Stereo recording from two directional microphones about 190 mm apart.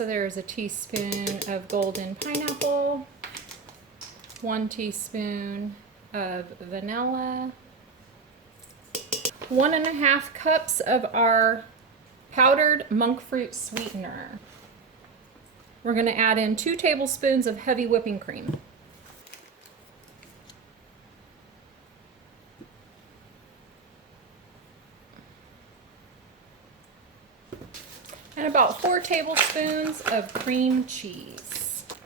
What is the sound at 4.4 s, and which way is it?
Speech, 45° right (ahead or behind).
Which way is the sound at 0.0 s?
45° right (ahead or behind).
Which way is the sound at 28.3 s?
45° right (ahead or behind).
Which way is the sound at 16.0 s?
40° right (ahead or behind).